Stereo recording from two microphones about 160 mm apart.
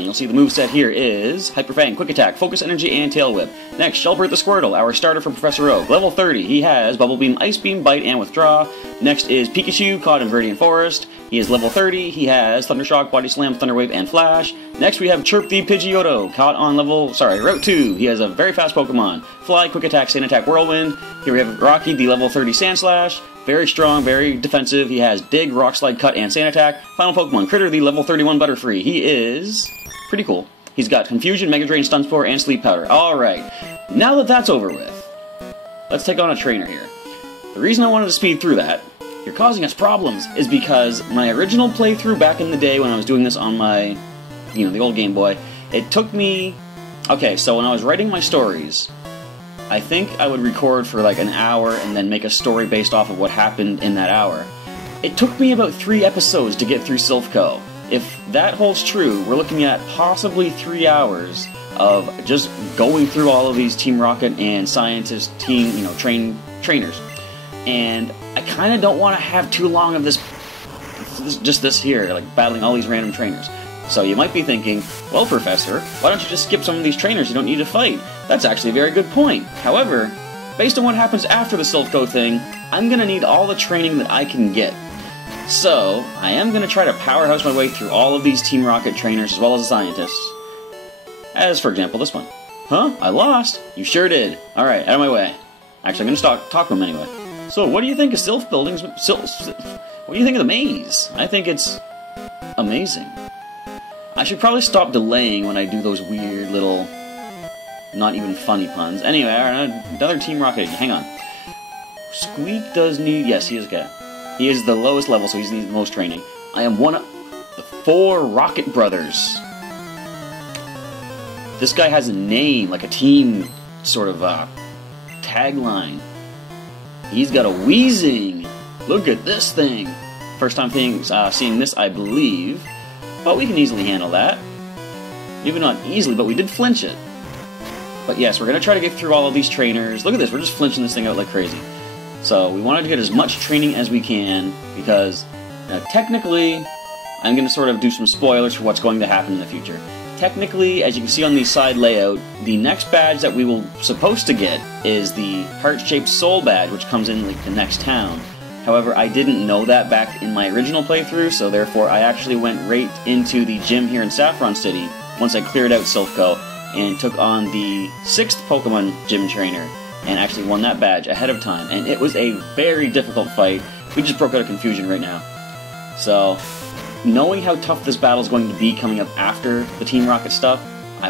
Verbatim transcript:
You'll see the moveset here is Hyper Fang, Quick Attack, Focus Energy, and Tail Whip. Next, Shelbert the Squirtle, our starter from Professor Oak. Level thirty, he has Bubble Beam, Ice Beam, Bite, and Withdraw. Next is Pikachu, caught in Viridian Forest. He is level thirty, he has Thundershock, Body Slam, Thunder Wave, and Flash. Next we have Chirp the Pidgeotto, caught on level, sorry, Route two. He has a very fast Pokemon. Fly, Quick Attack, Sand Attack, Whirlwind. Here we have Rocky, the level thirty Sandslash. Very strong, very defensive. He has Dig, Rock Slide, Cut, and Sand Attack. Final Pokemon, Critter, the level thirty-one Butterfree. He is pretty cool. He's got Confusion, Mega Drain, Stun Spore, and Sleep Powder. Alright, now that that's over with, let's take on a trainer here. The reason I wanted to speed through that, you're causing us problems, is because my original playthrough back in the day when I was doing this on my, you know, the old Game Boy, it took me... Okay, so when I was writing my stories, I think I would record for like an hour and then make a story based off of what happened in that hour. It took me about three episodes to get through Silph Co. If that holds true, we're looking at possibly three hours of just going through all of these Team Rocket and Scientist team, you know, train trainers. And I kind of don't want to have too long of this, this, just this here, like battling all these random trainers. So you might be thinking, well, Professor, why don't you just skip some of these trainers you don't need to fight? That's actually a very good point. However, based on what happens after the Silph Co thing, I'm going to need all the training that I can get. So, I am going to try to powerhouse my way through all of these Team Rocket trainers as well as the scientists. As, for example, this one. Huh? I lost? You sure did. Alright, out of my way. Actually, I'm going to talk, talk to him anyway. So, what do you think of Silph Buildings? Silph, what do you think of the maze? I think it's amazing. I should probably stop delaying when I do those weird little, not even funny puns. Anyway, another Team Rocket. Hang on. Squeak does need... Yes, he is good. He is the lowest level, so he needs the most training. I am one of the four Rocket Brothers. This guy has a name, like a team sort of uh, tagline. He's got a Weezing. Look at this thing. First time thing, uh, seeing this, I believe. But we can easily handle that. Maybe not easily, but we did flinch it. But yes, we're going to try to get through all of these trainers. Look at this, we're just flinching this thing out like crazy. So we wanted to get as much training as we can, because uh, technically, I'm going to sort of do some spoilers for what's going to happen in the future. Technically, as you can see on the side layout, the next badge that we will supposed to get is the heart-shaped soul badge, which comes in like the next town. However, I didn't know that back in my original playthrough, so therefore I actually went right into the gym here in Saffron City, once I cleared out Silph Co, and took on the sixth Pokemon Gym Trainer, and actually won that badge ahead of time. And it was a very difficult fight. We just broke out of confusion right now. So, knowing how tough this battle is going to be coming up after the Team Rocket stuff, I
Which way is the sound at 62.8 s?
Centre (ahead or behind).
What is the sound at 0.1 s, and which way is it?
Speech, 50° right (ahead or behind).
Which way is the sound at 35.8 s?
50° right (ahead or behind).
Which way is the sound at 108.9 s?
55° right (ahead or behind).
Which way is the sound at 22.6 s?
55° right (ahead or behind).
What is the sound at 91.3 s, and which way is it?
Speech, 50° right (ahead or behind).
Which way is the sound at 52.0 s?
50° right (ahead or behind).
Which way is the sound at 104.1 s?
55° right (ahead or behind).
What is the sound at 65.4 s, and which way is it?
Speech, centre (ahead or behind).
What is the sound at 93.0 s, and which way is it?
Speech, 50° right (ahead or behind).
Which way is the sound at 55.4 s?
50° right (ahead or behind).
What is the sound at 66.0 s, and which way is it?
Speech, 50° right (ahead or behind).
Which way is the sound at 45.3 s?
50° right (ahead or behind).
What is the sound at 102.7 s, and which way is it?
Speech, 50° right (ahead or behind).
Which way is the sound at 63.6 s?
50° right (ahead or behind).